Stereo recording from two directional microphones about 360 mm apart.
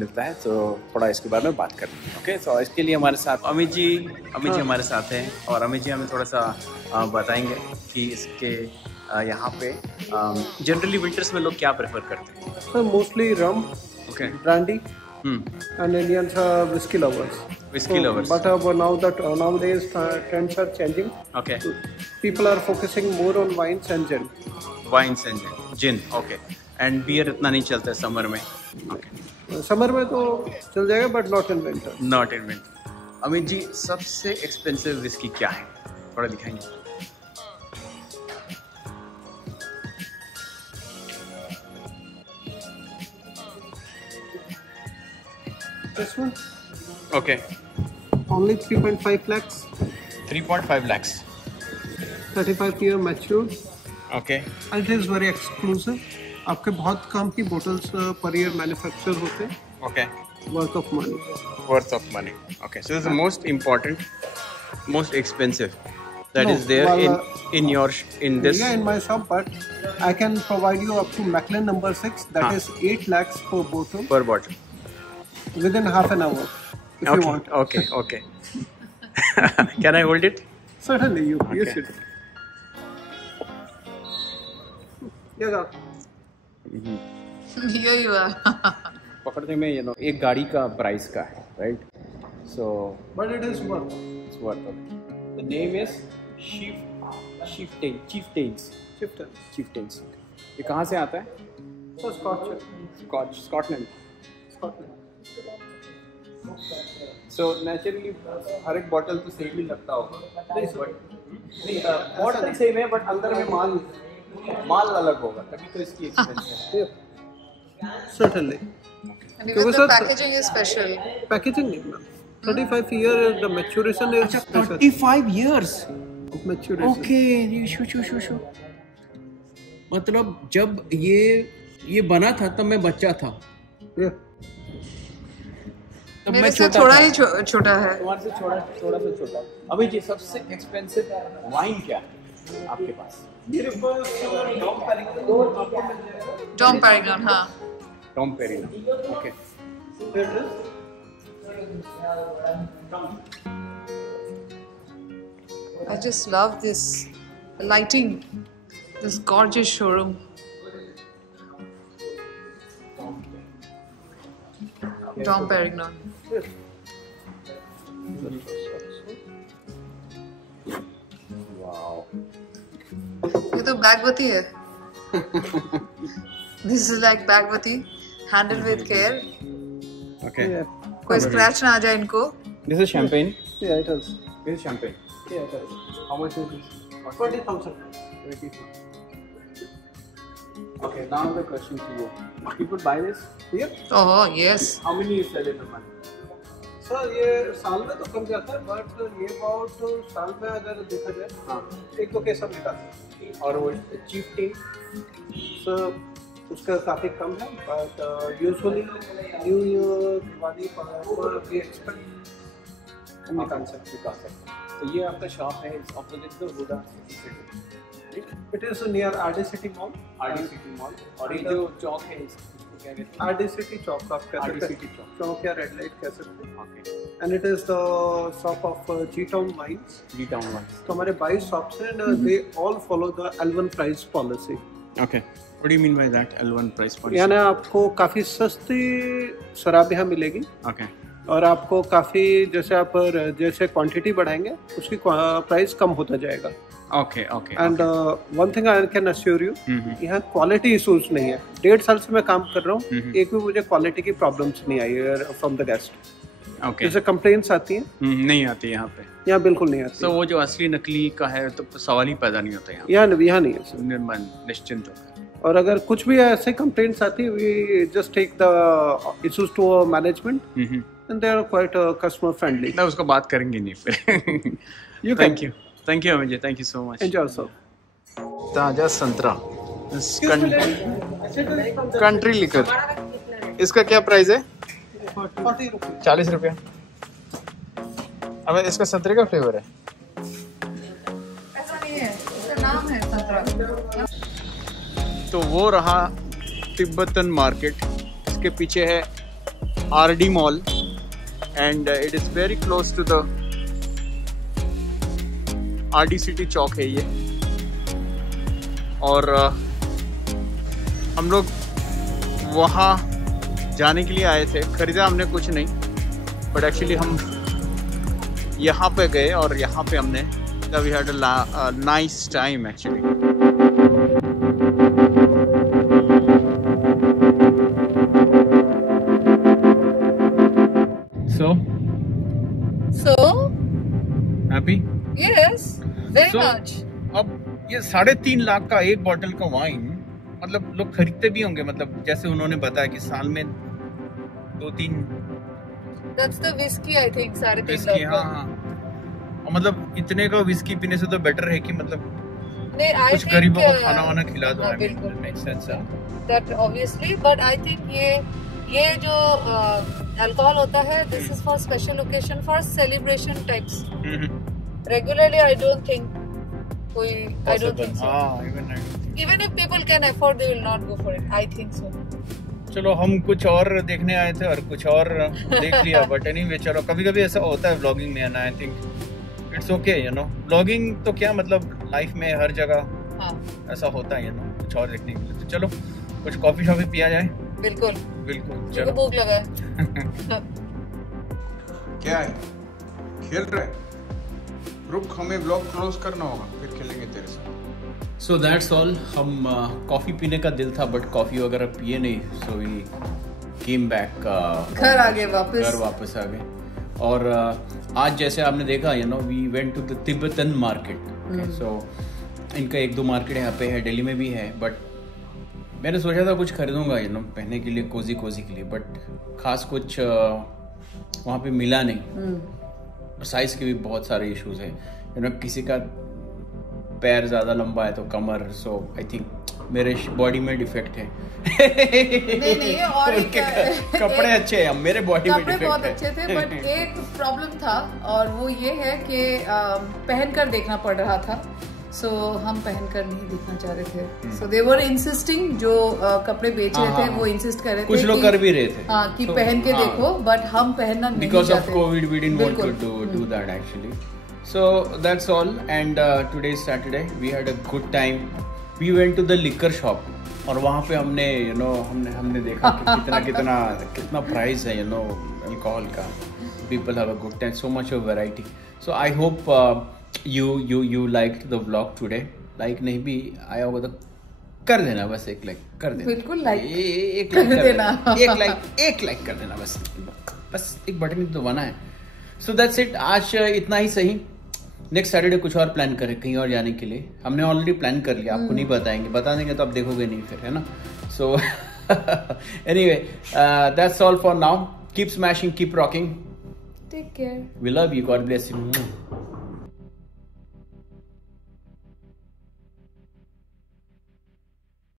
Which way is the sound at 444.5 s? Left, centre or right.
Centre.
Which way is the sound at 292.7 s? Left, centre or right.
Centre.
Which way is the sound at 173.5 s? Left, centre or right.
Centre.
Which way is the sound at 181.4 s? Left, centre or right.
Centre.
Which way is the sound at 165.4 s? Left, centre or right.
Centre.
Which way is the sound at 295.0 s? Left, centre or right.
Centre.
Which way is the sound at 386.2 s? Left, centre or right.
Centre.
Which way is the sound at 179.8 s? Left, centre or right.
Centre.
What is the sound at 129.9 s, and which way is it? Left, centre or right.
Speech, right.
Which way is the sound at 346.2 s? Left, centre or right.
Centre.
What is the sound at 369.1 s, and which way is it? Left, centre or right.
Speech, centre.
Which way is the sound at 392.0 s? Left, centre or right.
Centre.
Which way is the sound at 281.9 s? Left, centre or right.
Centre.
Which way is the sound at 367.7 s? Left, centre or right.
Centre.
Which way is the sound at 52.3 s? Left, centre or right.
Centre.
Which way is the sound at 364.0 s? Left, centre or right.
Centre.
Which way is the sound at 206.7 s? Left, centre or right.
Centre.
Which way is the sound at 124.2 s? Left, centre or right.
Right.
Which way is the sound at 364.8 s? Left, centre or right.
Centre.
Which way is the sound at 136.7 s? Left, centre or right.
Centre.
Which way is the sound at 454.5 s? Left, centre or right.
Centre.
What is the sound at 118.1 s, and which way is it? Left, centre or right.
A man's voice, centre.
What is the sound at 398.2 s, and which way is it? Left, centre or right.
Speech, centre.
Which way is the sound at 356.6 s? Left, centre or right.
Centre.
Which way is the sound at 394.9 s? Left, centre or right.
Centre.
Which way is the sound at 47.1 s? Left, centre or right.
Centre.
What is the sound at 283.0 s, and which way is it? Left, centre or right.
Music, centre.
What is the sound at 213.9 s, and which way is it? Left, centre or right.
Speech, centre.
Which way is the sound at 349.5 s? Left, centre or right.
Centre.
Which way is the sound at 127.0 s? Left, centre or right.
Right.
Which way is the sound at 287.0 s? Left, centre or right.
Centre.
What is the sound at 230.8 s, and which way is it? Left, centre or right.
Speech, centre.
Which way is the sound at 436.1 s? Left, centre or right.
Centre.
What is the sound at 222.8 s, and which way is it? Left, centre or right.
Speech, centre.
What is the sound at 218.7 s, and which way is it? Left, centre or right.
Speech, centre.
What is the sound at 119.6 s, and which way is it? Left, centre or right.
A woman's voice, centre.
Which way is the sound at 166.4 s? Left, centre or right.
Centre.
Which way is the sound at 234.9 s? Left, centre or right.
Right.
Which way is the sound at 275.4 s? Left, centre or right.
Centre.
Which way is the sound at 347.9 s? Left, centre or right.
Centre.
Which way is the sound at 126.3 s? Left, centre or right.
Centre.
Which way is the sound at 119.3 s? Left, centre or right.
Centre.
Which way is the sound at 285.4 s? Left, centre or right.
Centre.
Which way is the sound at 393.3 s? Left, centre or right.
Centre.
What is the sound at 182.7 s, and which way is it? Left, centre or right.
Speech, right.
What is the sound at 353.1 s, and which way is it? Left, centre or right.
Speech, centre.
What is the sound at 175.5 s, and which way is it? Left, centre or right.
A woman's voice, centre.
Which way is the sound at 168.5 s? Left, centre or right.
Centre.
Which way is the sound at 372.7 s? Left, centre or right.
Centre.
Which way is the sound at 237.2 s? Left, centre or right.
Centre.